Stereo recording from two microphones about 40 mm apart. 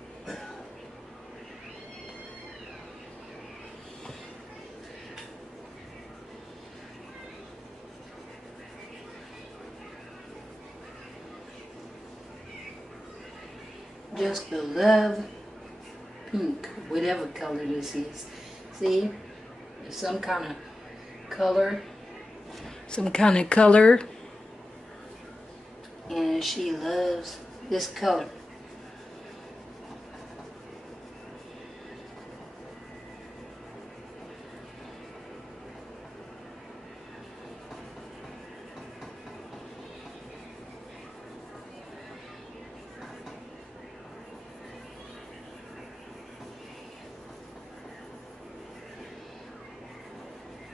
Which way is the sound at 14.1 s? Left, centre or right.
Centre.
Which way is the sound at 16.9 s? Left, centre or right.
Centre.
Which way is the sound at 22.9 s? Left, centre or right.
Left.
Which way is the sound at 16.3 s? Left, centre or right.
Centre.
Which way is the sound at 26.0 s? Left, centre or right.
Centre.